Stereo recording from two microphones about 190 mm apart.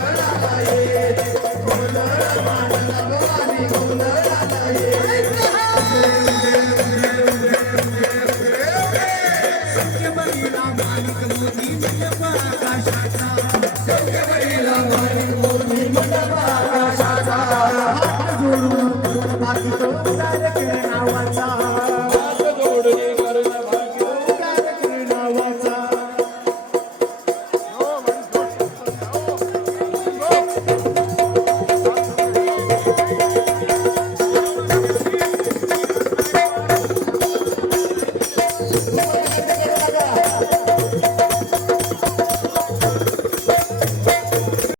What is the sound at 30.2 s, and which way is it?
Music, 35° right (ahead or behind).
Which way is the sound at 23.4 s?
30° right (ahead or behind).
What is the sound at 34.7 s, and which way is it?
Music, 10° right (ahead or behind).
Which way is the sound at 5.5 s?
65° left (ahead or behind).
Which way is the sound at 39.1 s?
45° left (ahead or behind).